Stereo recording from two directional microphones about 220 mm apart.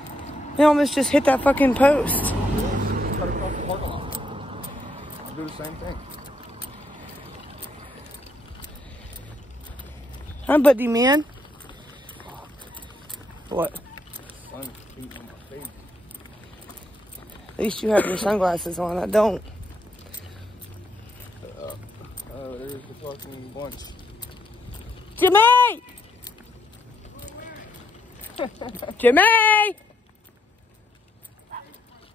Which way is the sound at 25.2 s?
10° left (ahead or behind).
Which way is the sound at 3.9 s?
25° right (ahead or behind).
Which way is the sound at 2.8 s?
40° right (ahead or behind).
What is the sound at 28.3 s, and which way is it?
Speech, 20° left (ahead or behind).